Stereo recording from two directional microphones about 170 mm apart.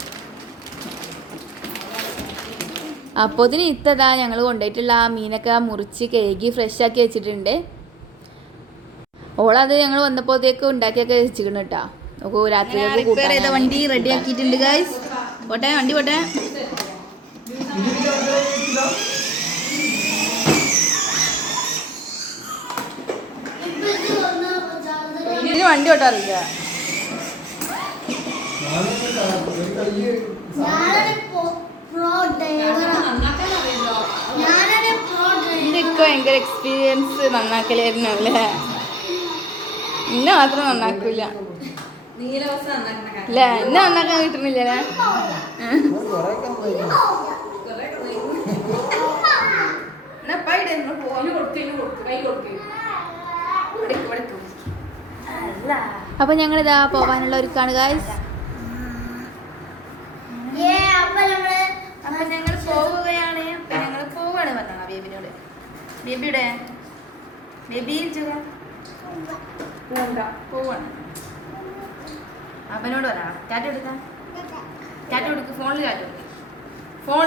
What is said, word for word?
അപ്പോൾ ഇതിന് ഇത്തതാ ഞങ്ങൾ കൊണ്ടുപോയിട്ടുള്ള ആ മീനൊക്കെ മുറിച്ച് കഴുകി ഫ്രഷാക്കി വെച്ചിട്ടുണ്ട്. ഓളത് ഞങ്ങൾ വന്നപ്പോഴത്തേക്ക് ഉണ്ടാക്കിയൊക്കെ വെച്ചിരിക്കണം കേട്ടോ. നമുക്ക് രാത്രി വണ്ടി റെഡി ആക്കിയിട്ടുണ്ട് ഗൈസ്. പോട്ടെ വണ്ടി പോട്ടെ. ഇതിന് വണ്ടി ഓട്ടാറില്ല. ഇതൊക്കെ ഭയങ്കര എക്സ്പീരിയൻസ് നന്നാക്കലായിരുന്നു അല്ലേ? ഇന്നെ മാത്രം നന്നാക്കൂല അല്ലേ? ഇന്നെ നന്നാക്കാൻ കിട്ടുന്നില്ലേ? അപ്പൊ ഞങ്ങളിതാ പോവാനുള്ള ഒരുക്കാണ് ഗായ്സ്. അപ്പൊ ഞങ്ങൾ പോവുകയാണ്. ഞങ്ങൾ പോവാണ് പറഞ്ഞ ബേബിനോട്. ബേബിയുടെ ബേബി പോവാണ്. അവനോട് പറ ടാറ്റ എടുക്കാം. ടാറ്റ കൊടുക്ക്. ഫോണിൽ ടാറ്റ കൊടുക്ക്. ഫോൺ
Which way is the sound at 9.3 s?
30° right (ahead or behind).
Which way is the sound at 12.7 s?
Centre (ahead or behind).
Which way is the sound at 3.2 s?
30° right (ahead or behind).